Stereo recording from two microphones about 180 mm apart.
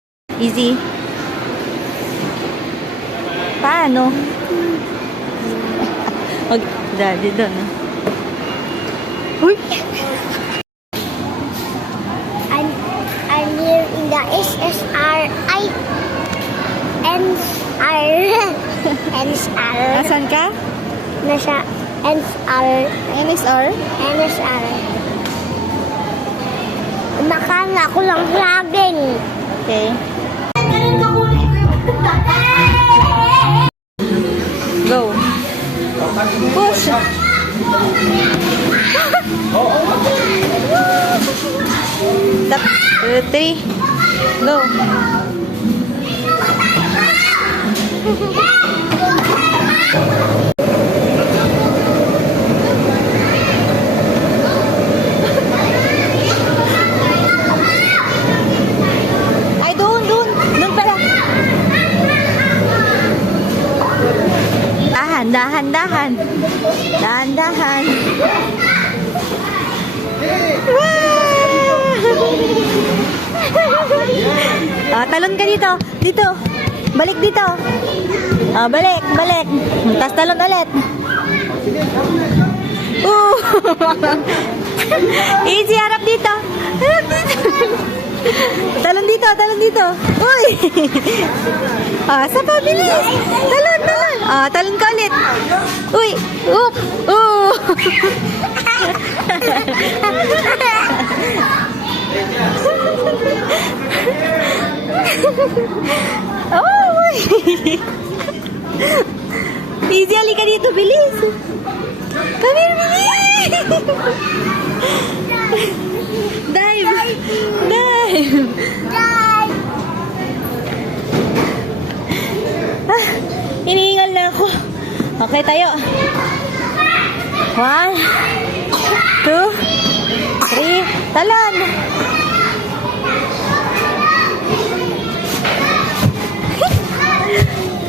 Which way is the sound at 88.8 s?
15° left (ahead or behind).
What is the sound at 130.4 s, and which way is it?
A child's voice, 15° left (ahead or behind).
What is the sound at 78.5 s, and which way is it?
Speech, 10° left (ahead or behind).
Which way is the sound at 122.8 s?
15° left (ahead or behind).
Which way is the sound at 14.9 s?
Centre (ahead or behind).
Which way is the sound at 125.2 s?
35° left (ahead or behind).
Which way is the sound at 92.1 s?
10° left (ahead or behind).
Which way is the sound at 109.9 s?
35° right (ahead or behind).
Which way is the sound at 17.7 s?
10° left (ahead or behind).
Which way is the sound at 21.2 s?
10° left (ahead or behind).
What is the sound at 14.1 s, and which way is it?
A child's voice, 20° left (ahead or behind).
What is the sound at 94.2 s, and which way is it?
Speech, 5° right (ahead or behind).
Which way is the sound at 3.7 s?
5° left (ahead or behind).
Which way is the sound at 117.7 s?
35° right (ahead or behind).